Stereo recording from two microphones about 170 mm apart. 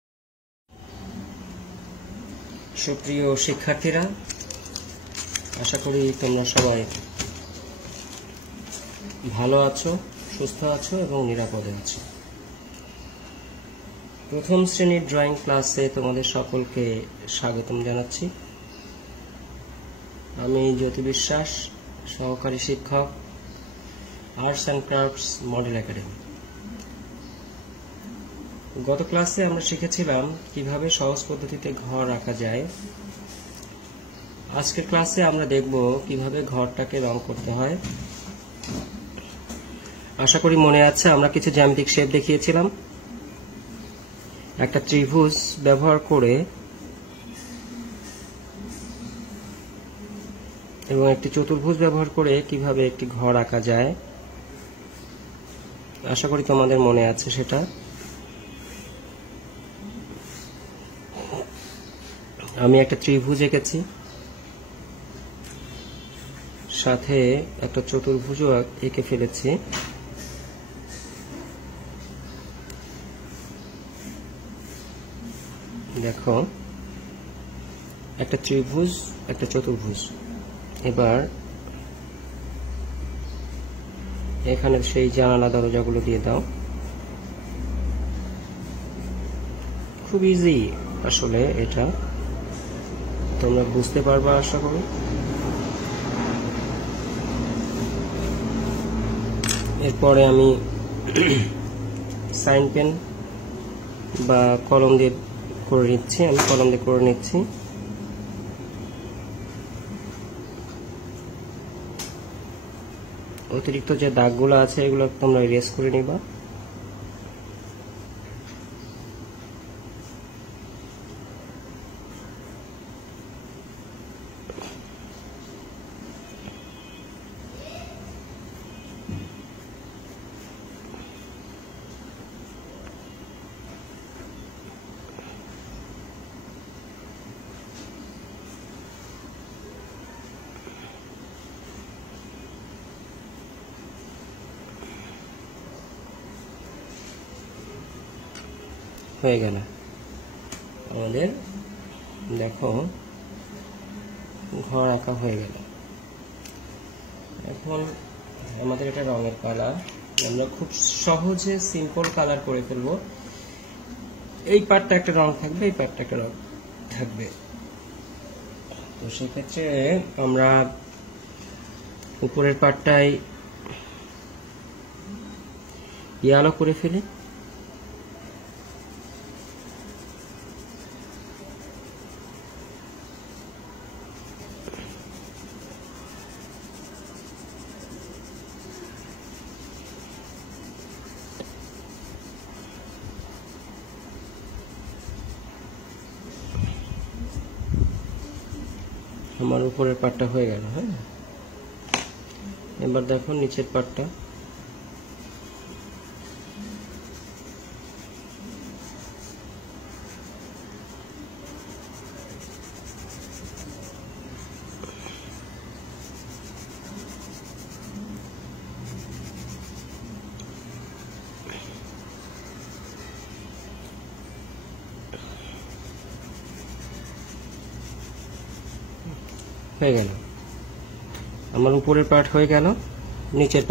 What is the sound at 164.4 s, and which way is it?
Speech, 50° right (ahead or behind).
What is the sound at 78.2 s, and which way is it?
Speech, 45° right (ahead or behind).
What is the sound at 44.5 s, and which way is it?
Speech, 55° right (ahead or behind).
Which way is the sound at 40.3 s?
55° right (ahead or behind).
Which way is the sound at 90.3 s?
55° right (ahead or behind).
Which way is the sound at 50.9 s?
55° right (ahead or behind).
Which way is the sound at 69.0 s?
60° right (ahead or behind).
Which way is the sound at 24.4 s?
50° right (ahead or behind).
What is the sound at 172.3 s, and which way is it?
Speech, 50° right (ahead or behind).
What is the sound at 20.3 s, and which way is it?
Speech, 55° right (ahead or behind).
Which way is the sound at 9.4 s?
45° right (ahead or behind).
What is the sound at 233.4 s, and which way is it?
Speech, 40° right (ahead or behind).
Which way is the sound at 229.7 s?
50° right (ahead or behind).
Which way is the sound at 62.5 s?
55° right (ahead or behind).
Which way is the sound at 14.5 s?
55° right (ahead or behind).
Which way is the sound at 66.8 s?
55° right (ahead or behind).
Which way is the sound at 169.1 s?
50° right (ahead or behind).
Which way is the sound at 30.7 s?
50° right (ahead or behind).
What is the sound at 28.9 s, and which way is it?
Speech, 50° right (ahead or behind).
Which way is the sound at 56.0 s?
50° right (ahead or behind).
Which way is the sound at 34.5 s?
50° right (ahead or behind).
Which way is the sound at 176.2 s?
55° right (ahead or behind).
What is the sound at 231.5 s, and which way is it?
Speech, 55° right (ahead or behind).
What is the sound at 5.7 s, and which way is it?
Speech, 55° right (ahead or behind).